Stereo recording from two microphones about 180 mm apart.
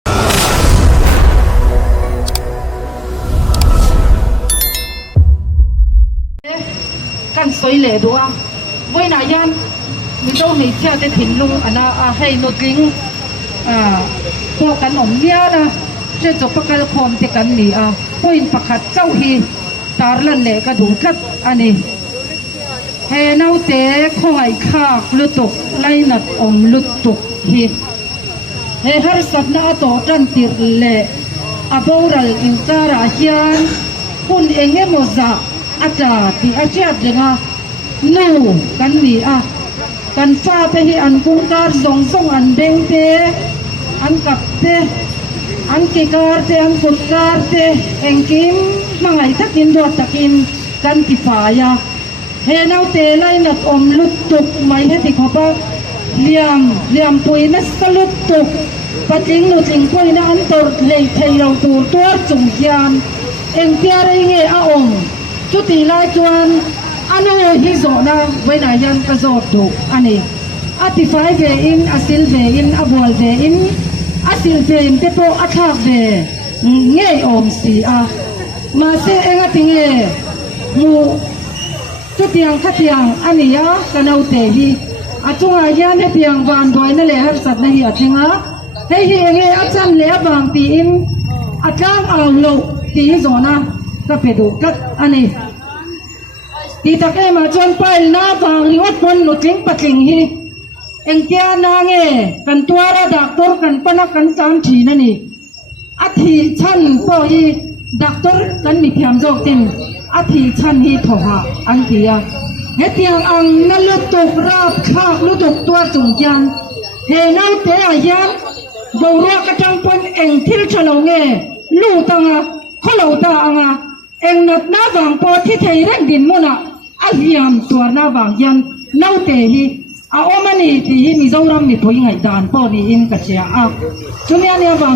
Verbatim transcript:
กันสวยเลยดูอ่ะวันไหนยันมีเจ้าหนี้เจ้าจะถิ่นลุงอันน่ะให้นกลิงอ่าพวกกันอมเนี้ยนะเจ้าจบประกันความที่กันนี่อ่ะพวกอินประคัดเจ้าฮีตาลันเล่กระดูกัดอันนี้เฮน่าเตะคอยขากลุตุกไล่นัดอมลุตุกฮีเฮฮาร์สับน่าโตจันติร์เล่อาโบรัลอินตาราฮิยันคุณเองเอโมซาอาจารย์ที่อาจารย์ยังอ่ะนู่กันนี่อ่ะกันฟ้าเตะอันกุ้งการส่งส่งอันเบงเตะอันกับเตะอันกิการเตะอันฟุตการเตะเองกิมมังไงทักกินดอดทักกินกันที่ฝ่ายอ่ะเฮน่าเตะไล่นัดอมลุตุกไม่ให้ติดขบะเลี้ยมเลี้ยมปุยนัสลุตุกปัจจิงลุติงปุยนันตอร์เลยเทยเราตูตัวจุ่มยานเองเตียร์เองเออมจุดที่ไล่จวนอันนี้ฮิโซนะเวนัยยันกระโดดดูอันนี้อัติไฟเวอินอัสิลเวอินอับวลเวอินอัสิลเวอินเตโปอัฐากเวเงยอมสีอามาเสเองติเงยมูจุดที่ยังขัดยังอันนี้ยะกันเอาเตหีอาจงอายันให้เพียงวันโดยนั่นแหละครับสัตว์ในเหตุจริงอ่ะให้เฮงเงยอาจารย์เลี้ยบางตีอินอาจารย์เอาโลตีฮิโซนะก็ไปดูกัดอันนี้ที่ตะเกียมาจนไปหน้าบางลิวัดคนหลุดลิงปัดลิงฮีเอ็งเทียนางเอกันตัวระดับตัวกันปนักกันการฉีนั่นนี่อาทิชันพอฮีดักตัวกันมีเพียงโจตินอาทิชันฮีถอหะอันเดียเฮตียงอังนั่นลุตุกราบข้าวลุตุกตัวจุ่มยันเฮน่าเตะยันบรัวกระจังปนเอ็งทิลฉลองเอลู่ตังอ่ะข้าเหล่าตาอ่ะเอ็งนัดหน้าบางพอที่ไทยเร่งดินมุนะอาเฮียมตัวหน้าบางยันน่าเตะฮีอาโอมันนี่ที่มีเจ้ารามีพอยไงด่านพอนี่อินกัจเจียอ่ะจุดนี้เนี่ยบาง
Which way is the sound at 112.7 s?
40° left (ahead or behind).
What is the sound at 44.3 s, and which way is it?
Speech, 50° left (ahead or behind).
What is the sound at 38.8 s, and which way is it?
Speech, 45° left (ahead or behind).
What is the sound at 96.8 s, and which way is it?
A man's voice, 45° left (ahead or behind).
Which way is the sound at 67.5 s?
50° left (ahead or behind).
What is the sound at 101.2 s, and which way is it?
Speech, 40° left (ahead or behind).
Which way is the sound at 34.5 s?
45° left (ahead or behind).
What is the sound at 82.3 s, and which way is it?
A man's voice, 45° left (ahead or behind).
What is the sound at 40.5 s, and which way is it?
Speech, 45° left (ahead or behind).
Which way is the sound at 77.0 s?
45° left (ahead or behind).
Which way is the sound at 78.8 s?
45° left (ahead or behind).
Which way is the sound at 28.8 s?
40° left (ahead or behind).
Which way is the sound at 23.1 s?
50° left (ahead or behind).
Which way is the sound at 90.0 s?
45° left (ahead or behind).